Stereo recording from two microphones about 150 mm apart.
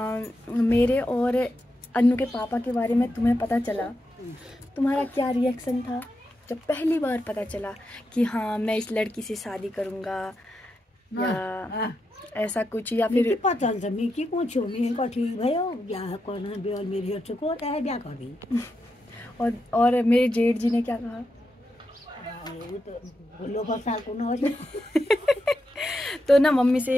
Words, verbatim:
मेरे और अन्नू के पापा के बारे में तुम्हें पता चला, तुम्हारा क्या रिएक्शन था जब पहली बार पता चला कि हाँ मैं इस लड़की से शादी करूँगा या हाँ, ऐसा कुछ, या फिर पता चल मिकी को छोमी को ठीक भयो ब्याह करना बेल मेरी अच्छे को है ब्याह कर दी। और और मेरे जेठ जी ने क्या कहा? वो तो बोलो साल को ना हो तो ना मम्मी से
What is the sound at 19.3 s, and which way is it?
Speech, 15° left (ahead or behind).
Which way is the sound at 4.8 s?
10° left (ahead or behind).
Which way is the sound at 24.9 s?
Centre (ahead or behind).